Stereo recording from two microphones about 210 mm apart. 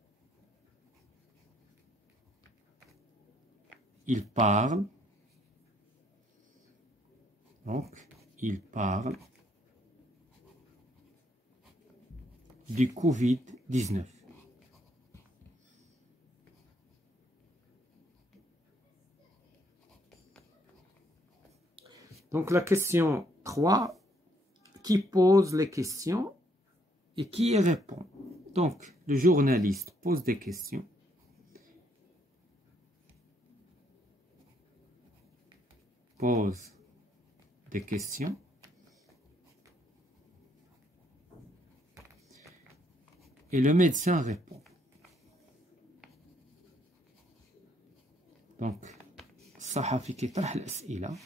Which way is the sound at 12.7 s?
35° right (ahead or behind).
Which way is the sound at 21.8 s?
25° right (ahead or behind).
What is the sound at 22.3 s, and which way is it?
Speech, 10° right (ahead or behind).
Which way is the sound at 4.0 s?
35° right (ahead or behind).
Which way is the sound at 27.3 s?
30° right (ahead or behind).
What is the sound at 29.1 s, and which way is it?
Speech, 45° right (ahead or behind).